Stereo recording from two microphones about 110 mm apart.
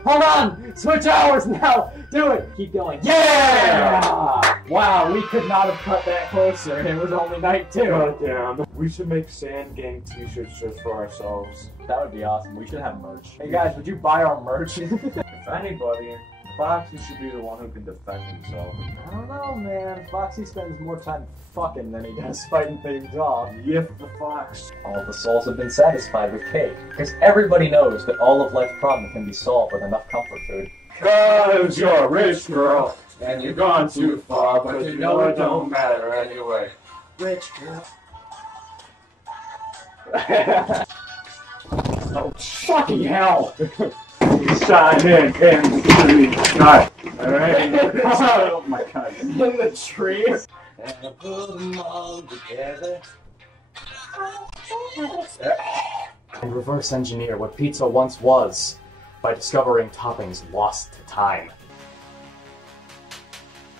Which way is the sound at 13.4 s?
25° right (ahead or behind).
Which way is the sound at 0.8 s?
25° right (ahead or behind).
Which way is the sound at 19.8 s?
30° right (ahead or behind).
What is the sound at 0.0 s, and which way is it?
A man's voice, 25° right (ahead or behind).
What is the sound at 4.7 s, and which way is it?
Speech, centre (ahead or behind).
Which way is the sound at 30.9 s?
25° right (ahead or behind).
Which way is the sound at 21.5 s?
25° right (ahead or behind).